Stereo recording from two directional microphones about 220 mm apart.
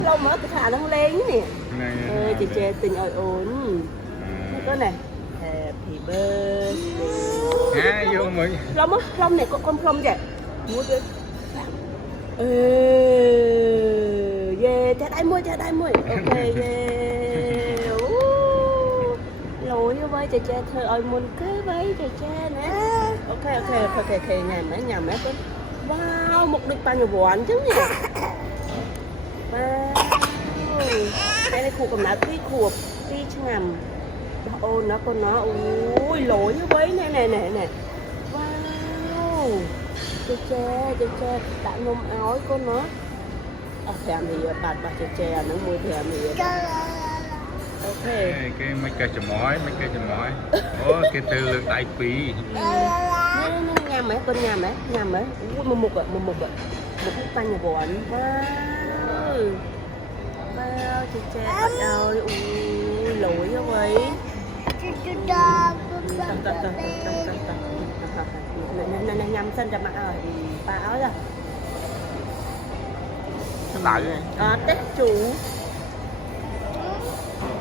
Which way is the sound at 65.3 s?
Centre (ahead or behind).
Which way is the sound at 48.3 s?
5° right (ahead or behind).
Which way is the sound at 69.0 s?
45° right (ahead or behind).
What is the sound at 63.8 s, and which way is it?
Music, 45° right (ahead or behind).